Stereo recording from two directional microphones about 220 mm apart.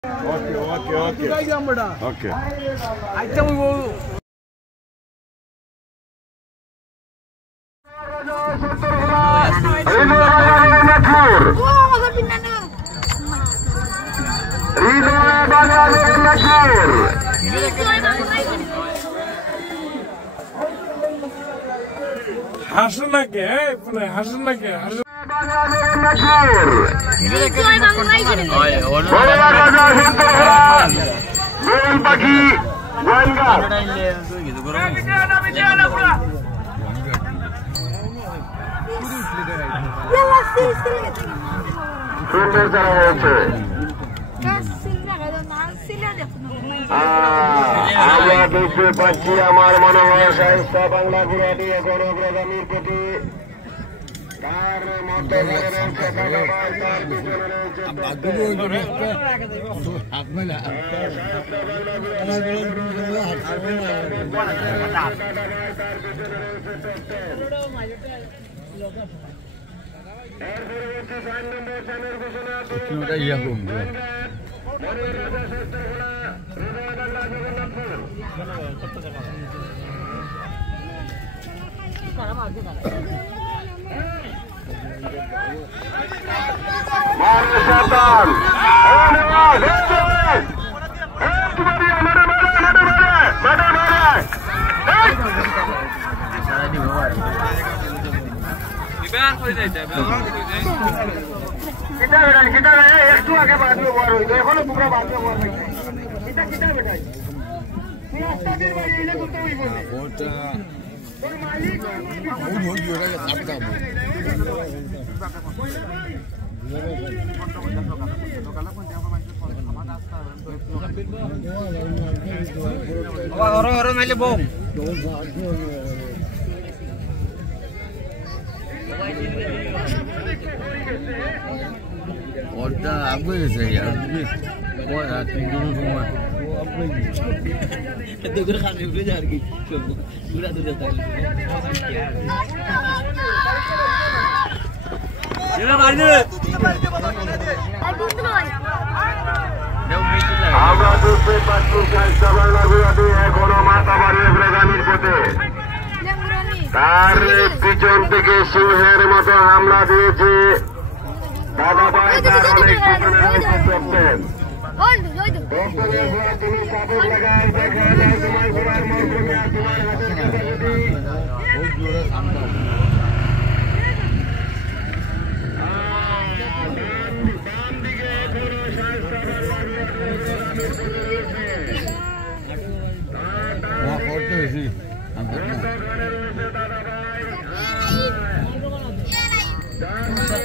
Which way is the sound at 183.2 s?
60° right (ahead or behind).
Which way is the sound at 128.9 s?
45° right (ahead or behind).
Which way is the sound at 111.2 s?
50° right (ahead or behind).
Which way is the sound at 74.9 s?
50° right (ahead or behind).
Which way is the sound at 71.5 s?
55° right (ahead or behind).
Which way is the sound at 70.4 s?
55° right (ahead or behind).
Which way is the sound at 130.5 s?
50° right (ahead or behind).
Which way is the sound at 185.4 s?
55° right (ahead or behind).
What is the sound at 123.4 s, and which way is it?
Speech, 5° left (ahead or behind).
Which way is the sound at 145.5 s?
40° right (ahead or behind).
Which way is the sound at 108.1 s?
40° right (ahead or behind).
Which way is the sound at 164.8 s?
25° right (ahead or behind).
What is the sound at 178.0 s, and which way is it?
Vehicle, 65° right (ahead or behind).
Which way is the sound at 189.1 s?
20° left (ahead or behind).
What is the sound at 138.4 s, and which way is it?
Speech, 30° left (ahead or behind).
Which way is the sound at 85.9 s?
60° right (ahead or behind).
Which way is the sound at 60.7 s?
60° right (ahead or behind).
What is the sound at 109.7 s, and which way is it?
Speech, 25° left (ahead or behind).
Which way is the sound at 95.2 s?
10° right (ahead or behind).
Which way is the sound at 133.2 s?
5° right (ahead or behind).